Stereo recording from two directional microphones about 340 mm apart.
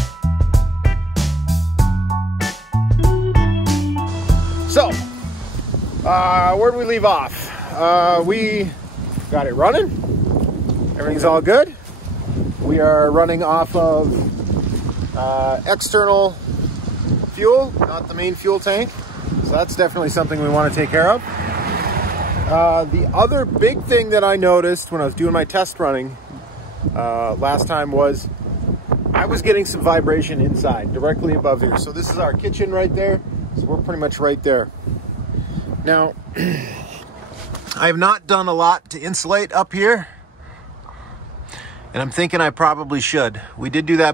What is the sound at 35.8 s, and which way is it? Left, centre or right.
Speech, right.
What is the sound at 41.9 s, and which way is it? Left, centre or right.
Speech, centre.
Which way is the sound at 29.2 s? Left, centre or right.
Centre.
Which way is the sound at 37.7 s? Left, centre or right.
Centre.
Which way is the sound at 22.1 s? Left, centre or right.
Right.